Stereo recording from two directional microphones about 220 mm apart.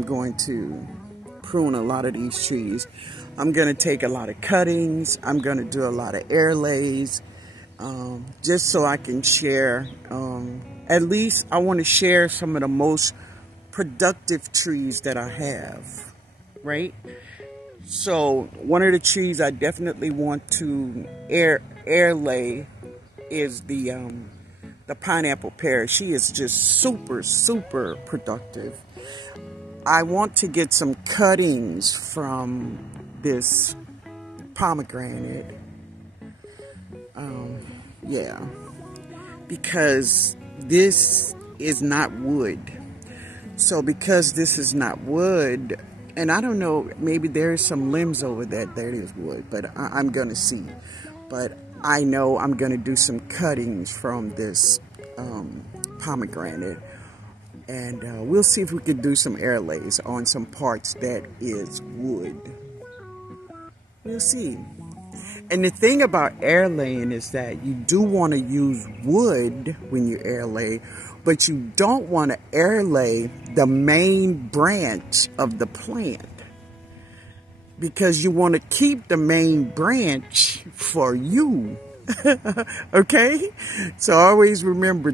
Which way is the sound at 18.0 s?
5° right (ahead or behind).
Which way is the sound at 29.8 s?
10° right (ahead or behind).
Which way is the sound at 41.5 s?
5° right (ahead or behind).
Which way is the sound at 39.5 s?
10° right (ahead or behind).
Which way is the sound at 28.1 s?
15° right (ahead or behind).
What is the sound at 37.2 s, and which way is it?
Music, 20° right (ahead or behind).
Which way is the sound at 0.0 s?
15° right (ahead or behind).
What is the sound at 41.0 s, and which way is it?
Speech, 10° left (ahead or behind).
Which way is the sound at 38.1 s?
15° right (ahead or behind).